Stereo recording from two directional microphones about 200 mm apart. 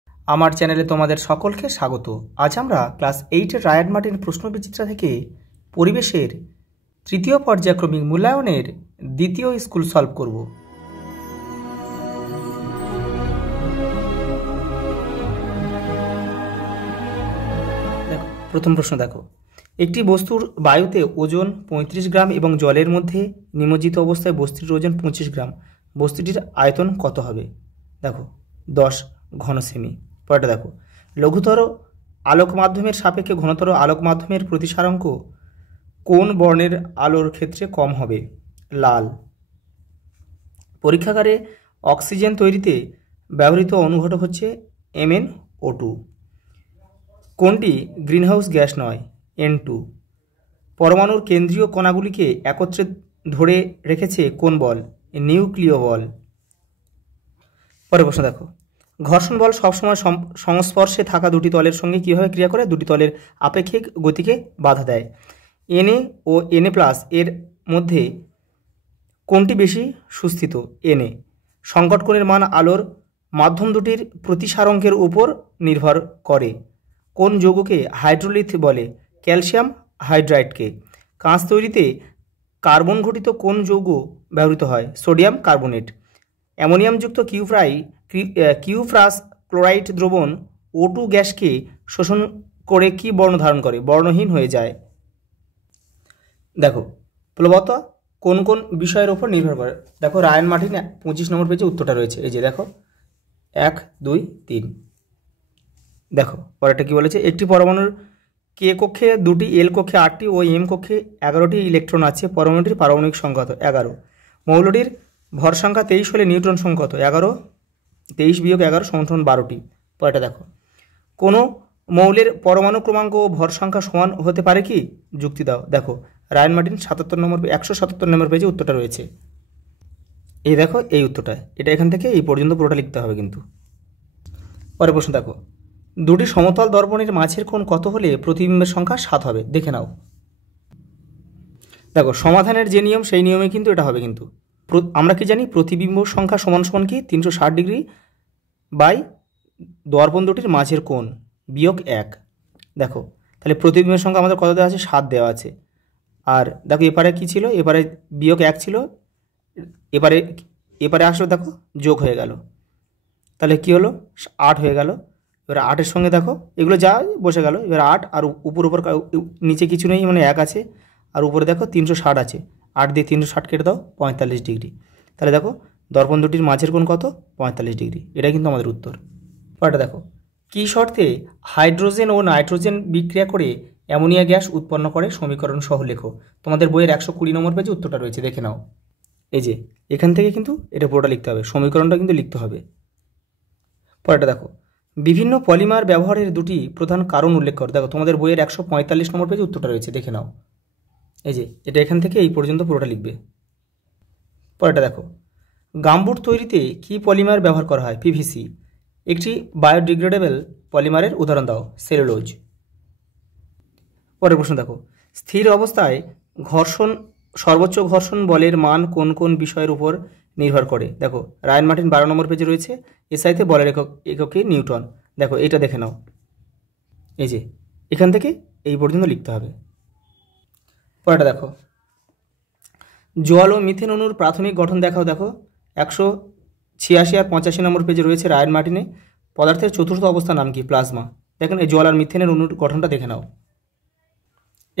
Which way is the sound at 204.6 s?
30° right (ahead or behind).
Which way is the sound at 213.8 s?
40° right (ahead or behind).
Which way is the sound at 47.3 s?
40° right (ahead or behind).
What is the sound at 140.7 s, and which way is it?
Rumble, centre (ahead or behind).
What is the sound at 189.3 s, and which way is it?
A man's voice, 30° right (ahead or behind).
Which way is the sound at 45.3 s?
40° right (ahead or behind).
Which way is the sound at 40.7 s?
40° right (ahead or behind).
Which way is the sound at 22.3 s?
40° right (ahead or behind).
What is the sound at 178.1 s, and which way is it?
A man's voice, 30° right (ahead or behind).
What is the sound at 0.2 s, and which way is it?
Speech, 10° right (ahead or behind).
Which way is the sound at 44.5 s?
40° right (ahead or behind).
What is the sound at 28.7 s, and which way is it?
Speech, 40° right (ahead or behind).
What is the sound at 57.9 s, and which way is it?
A man's voice, 45° right (ahead or behind).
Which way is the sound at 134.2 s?
15° right (ahead or behind).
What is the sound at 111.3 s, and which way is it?
Speech, 45° right (ahead or behind).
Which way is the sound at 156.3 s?
35° right (ahead or behind).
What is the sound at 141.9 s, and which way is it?
Speech, 40° right (ahead or behind).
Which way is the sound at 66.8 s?
40° right (ahead or behind).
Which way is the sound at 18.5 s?
50° right (ahead or behind).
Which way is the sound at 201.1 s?
30° right (ahead or behind).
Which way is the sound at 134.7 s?
35° right (ahead or behind).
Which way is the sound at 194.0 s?
35° right (ahead or behind).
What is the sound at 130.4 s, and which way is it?
Speech, 40° right (ahead or behind).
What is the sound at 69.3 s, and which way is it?
A man's voice, 40° right (ahead or behind).